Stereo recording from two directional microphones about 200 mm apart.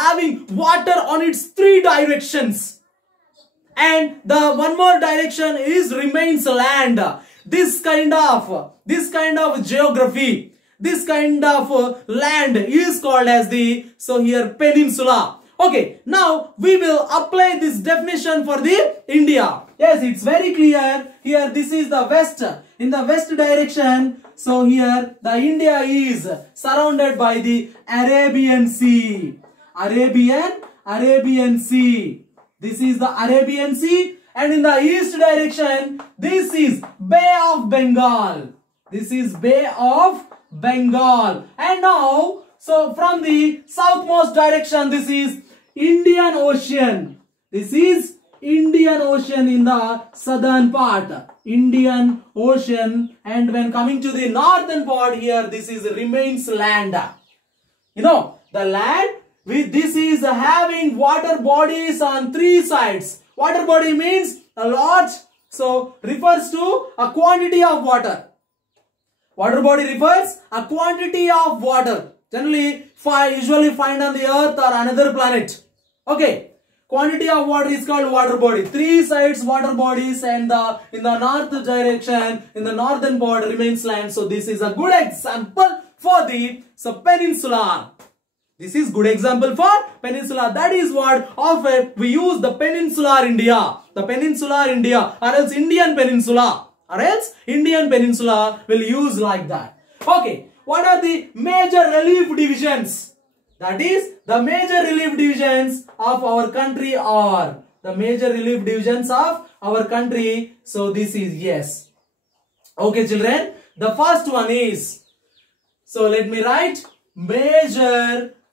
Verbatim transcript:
having water on its three directions. And the one more direction is remains land. This kind of, this kind of geography, this kind of land is called as the, so here peninsula. Okay, now we will apply this definition for the India. Yes, it's very clear. Here this is the west, in the west direction. So here the India is surrounded by the Arabian Sea. Arabian, Arabian Sea. This is the Arabian Sea, and in the east direction, this is Bay of Bengal. This is Bay of Bengal. And now, so from the southmost direction, this is Indian Ocean. This is Indian Ocean in the southern part. Indian Ocean. And when coming to the northern part here, this is remains land. You know, the land with this is having water bodies on three sides. Water body means a lot, so refers to a quantity of water. Water body refers a quantity of water. Generally, find, usually find on the earth or another planet. Okay, quantity of water is called water body. Three sides water bodies, and the in the north direction, in the northern part remains land. So this is a good example for the so peninsula. This is good example for peninsula. That is what often we use the peninsular India. The peninsular India, or else Indian peninsula. Or else Indian peninsula will use like that. Okay. What are the major relief divisions? That is, the major relief divisions of our country are. The major relief divisions of our country. So this is yes. Okay children. The first one is. So let me write. Major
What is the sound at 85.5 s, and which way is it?
Speech, 15° left (ahead or behind).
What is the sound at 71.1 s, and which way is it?
Speech, 15° left (ahead or behind).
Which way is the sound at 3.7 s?
Centre (ahead or behind).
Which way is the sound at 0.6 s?
Centre (ahead or behind).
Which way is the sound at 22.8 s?
15° left (ahead or behind).